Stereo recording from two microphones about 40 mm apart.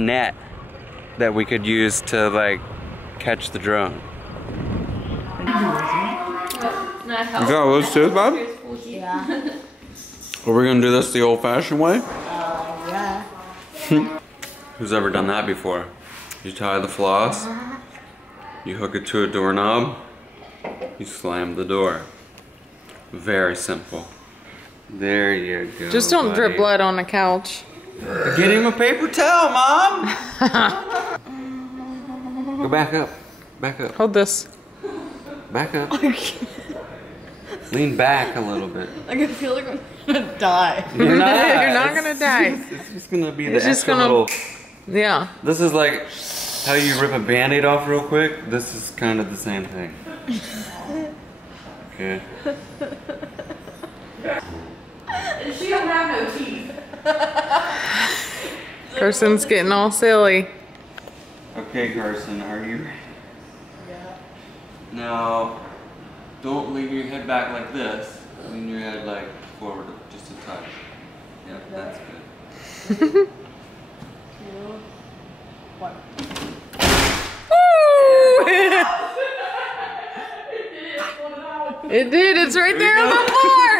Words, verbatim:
net that we could use to like catch the drone. You got those too, Bob? Yeah. Are we gonna do this the old-fashioned way? Uh, yeah. Who's ever done that before? You tie the floss, you hook it to a doorknob, you slam the door. Very simple. There you go. Just don't buddy. drip blood on the couch. Get him a paper towel, Mom! Go back up. Back up. Hold this. Back up. Lean back a little bit. I can feel like I'm gonna die. You're not. You're not gonna die. It's, it's just gonna be the it's extra gonna, little. Yeah. This is like how you rip a Band-Aid off real quick. This is kind of the same thing. Okay. She don't have no teeth. Carson's getting all silly. Okay, Carson, are you? Yeah. Now, don't lean your head back like this. Lean your head like forward just a touch. Yep, that's good. Two, one. It did. It's right there on the floor.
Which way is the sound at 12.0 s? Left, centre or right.
Right.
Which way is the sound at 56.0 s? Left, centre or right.
Right.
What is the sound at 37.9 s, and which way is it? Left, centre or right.
Speech, right.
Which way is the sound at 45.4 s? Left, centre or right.
Right.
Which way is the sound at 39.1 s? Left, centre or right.
Centre.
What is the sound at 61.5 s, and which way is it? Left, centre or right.
Speech, centre.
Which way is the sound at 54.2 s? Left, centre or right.
Right.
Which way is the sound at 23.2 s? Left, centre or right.
Centre.